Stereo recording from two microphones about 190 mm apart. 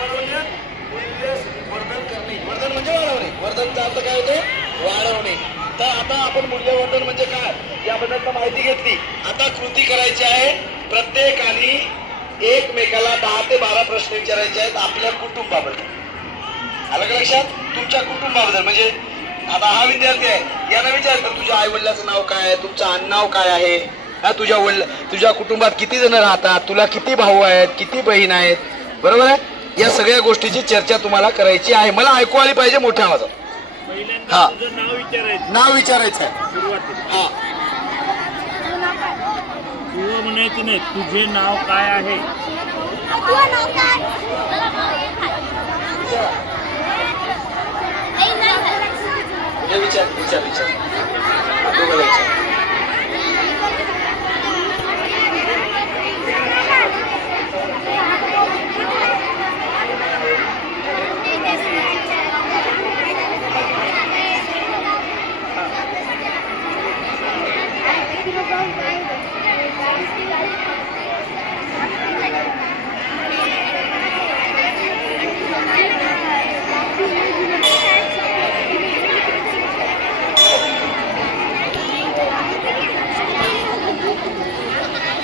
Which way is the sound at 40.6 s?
25° right (ahead or behind).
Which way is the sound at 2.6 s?
15° right (ahead or behind).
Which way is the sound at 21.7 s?
5° right (ahead or behind).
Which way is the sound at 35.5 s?
25° left (ahead or behind).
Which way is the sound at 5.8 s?
30° right (ahead or behind).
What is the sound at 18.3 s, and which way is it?
A man's voice, 20° right (ahead or behind).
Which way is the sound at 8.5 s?
15° right (ahead or behind).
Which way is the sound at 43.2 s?
15° right (ahead or behind).